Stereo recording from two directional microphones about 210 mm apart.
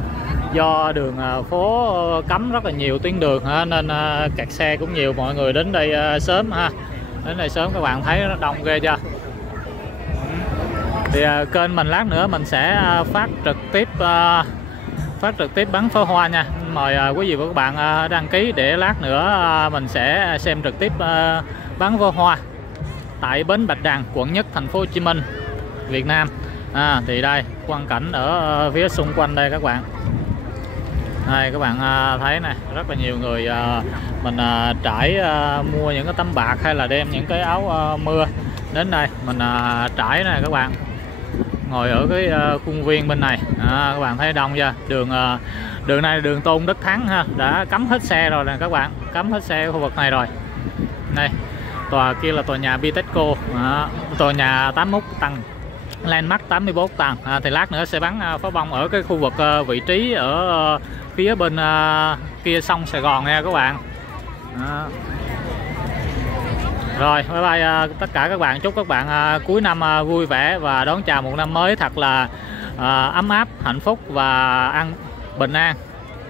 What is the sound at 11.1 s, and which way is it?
Speech, 10° left (ahead or behind).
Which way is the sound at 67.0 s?
5° left (ahead or behind).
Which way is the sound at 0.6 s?
10° left (ahead or behind).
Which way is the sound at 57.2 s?
5° left (ahead or behind).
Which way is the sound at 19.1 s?
5° left (ahead or behind).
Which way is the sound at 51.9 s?
5° left (ahead or behind).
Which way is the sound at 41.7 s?
Centre (ahead or behind).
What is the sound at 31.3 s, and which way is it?
Speech, 15° left (ahead or behind).